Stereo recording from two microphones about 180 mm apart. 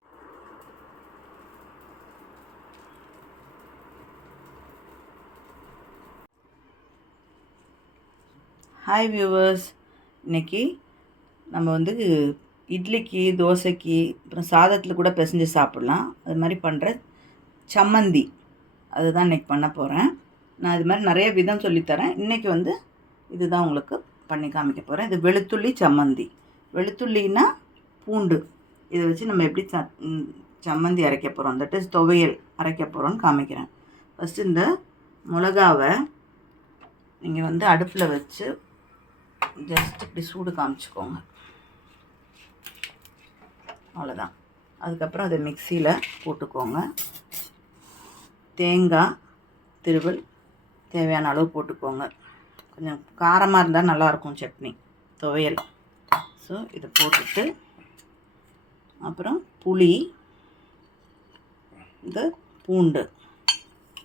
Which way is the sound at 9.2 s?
25° right (ahead or behind).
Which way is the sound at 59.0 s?
40° right (ahead or behind).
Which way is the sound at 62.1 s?
35° right (ahead or behind).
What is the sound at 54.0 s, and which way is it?
Speech, 35° right (ahead or behind).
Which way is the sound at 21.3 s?
50° right (ahead or behind).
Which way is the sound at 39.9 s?
25° right (ahead or behind).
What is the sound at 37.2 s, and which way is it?
Speech, 40° right (ahead or behind).